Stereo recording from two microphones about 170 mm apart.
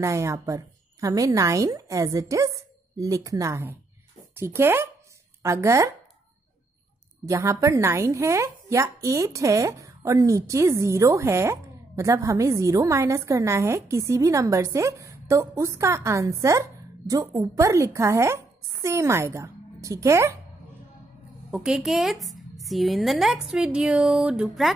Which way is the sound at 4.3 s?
15° right (ahead or behind).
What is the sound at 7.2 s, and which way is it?
Speech, 15° right (ahead or behind).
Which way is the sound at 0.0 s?
15° right (ahead or behind).